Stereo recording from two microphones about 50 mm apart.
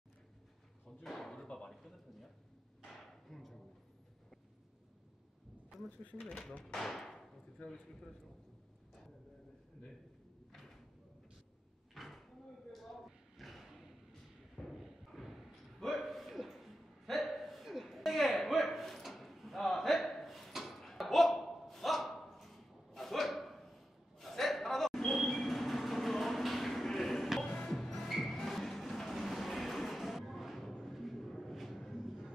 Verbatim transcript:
건질 때 물을 봐 많이 끄는 편이야? 응, 잘 먹어. 한번 치고 싶네, 너. 어, 대표하게 치고 필요 싫어. 네. 둘, 셋, 세 개, 둘, 자, 셋, 오, 하나, 자, 둘, 자, 셋, 하나 더.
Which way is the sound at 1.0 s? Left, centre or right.
Centre.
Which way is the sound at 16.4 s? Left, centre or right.
Centre.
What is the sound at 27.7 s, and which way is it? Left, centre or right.
Music, centre.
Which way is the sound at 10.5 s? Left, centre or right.
Centre.